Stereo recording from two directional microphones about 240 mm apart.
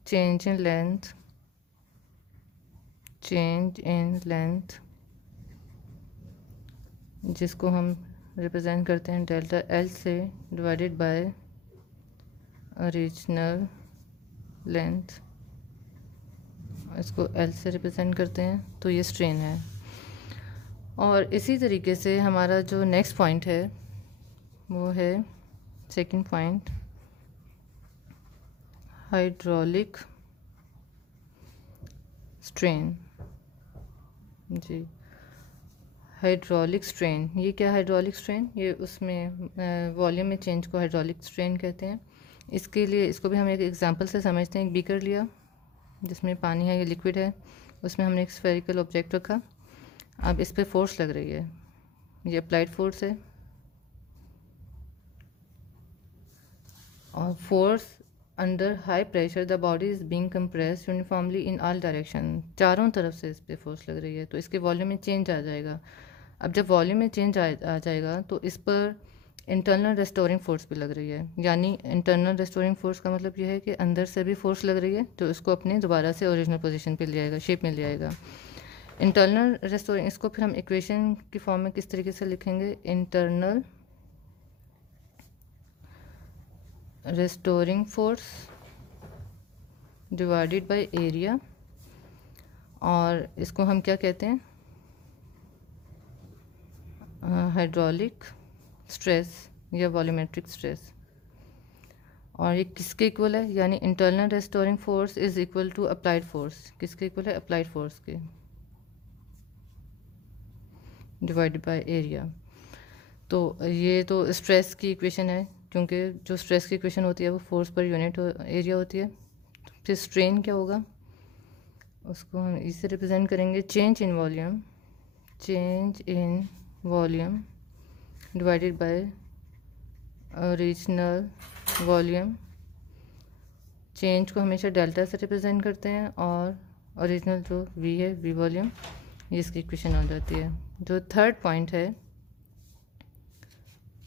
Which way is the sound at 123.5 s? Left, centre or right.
Left.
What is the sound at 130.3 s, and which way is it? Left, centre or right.
A woman's voice, left.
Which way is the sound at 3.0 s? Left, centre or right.
Left.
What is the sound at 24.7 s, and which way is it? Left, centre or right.
Speech, left.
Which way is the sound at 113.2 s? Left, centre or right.
Left.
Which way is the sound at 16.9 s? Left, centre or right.
Left.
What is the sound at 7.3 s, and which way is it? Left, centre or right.
A woman's voice, left.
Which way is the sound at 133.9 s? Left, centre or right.
Left.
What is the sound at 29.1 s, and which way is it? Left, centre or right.
Speech, left.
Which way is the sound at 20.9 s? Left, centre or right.
Left.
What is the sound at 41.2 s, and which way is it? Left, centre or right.
Speech, left.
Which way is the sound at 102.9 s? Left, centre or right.
Left.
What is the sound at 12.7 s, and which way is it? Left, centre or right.
Speech, left.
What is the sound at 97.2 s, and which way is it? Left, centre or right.
A woman's voice, left.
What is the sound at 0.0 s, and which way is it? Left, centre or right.
Speech, left.